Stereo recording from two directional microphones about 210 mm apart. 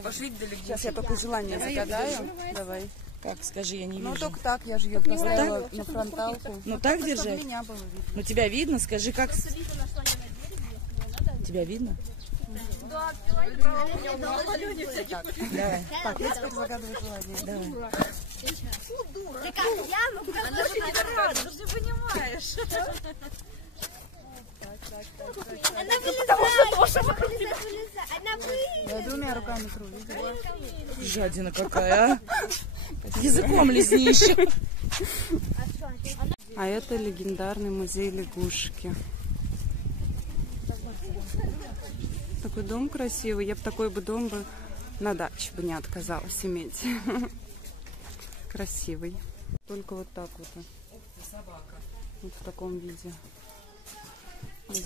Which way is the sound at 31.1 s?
45° right (ahead or behind).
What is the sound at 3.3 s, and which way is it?
Speech, 30° right (ahead or behind).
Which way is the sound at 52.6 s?
20° left (ahead or behind).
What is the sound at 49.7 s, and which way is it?
Speech, 15° left (ahead or behind).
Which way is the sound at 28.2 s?
70° left (ahead or behind).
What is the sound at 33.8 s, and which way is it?
Speech, 45° left (ahead or behind).